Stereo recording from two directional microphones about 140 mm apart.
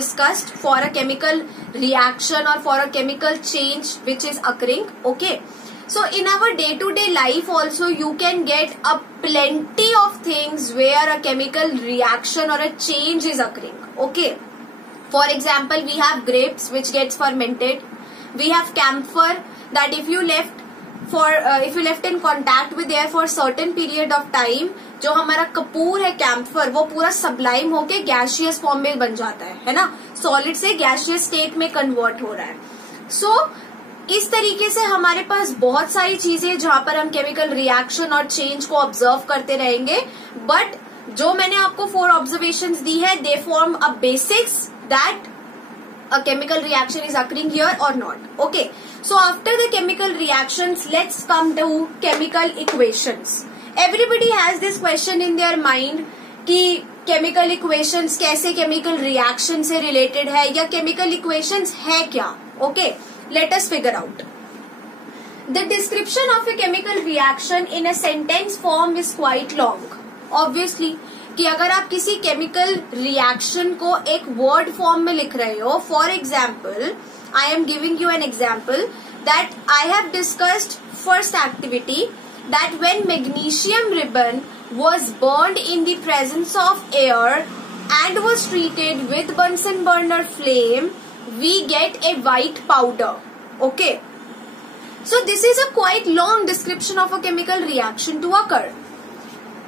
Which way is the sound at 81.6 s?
35° left (ahead or behind).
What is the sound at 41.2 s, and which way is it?
A woman's voice, 35° left (ahead or behind).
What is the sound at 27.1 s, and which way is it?
A woman's voice, 30° left (ahead or behind).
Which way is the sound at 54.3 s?
35° left (ahead or behind).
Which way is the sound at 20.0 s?
30° left (ahead or behind).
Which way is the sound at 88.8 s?
35° left (ahead or behind).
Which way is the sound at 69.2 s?
10° right (ahead or behind).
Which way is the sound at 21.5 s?
35° left (ahead or behind).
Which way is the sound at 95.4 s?
25° left (ahead or behind).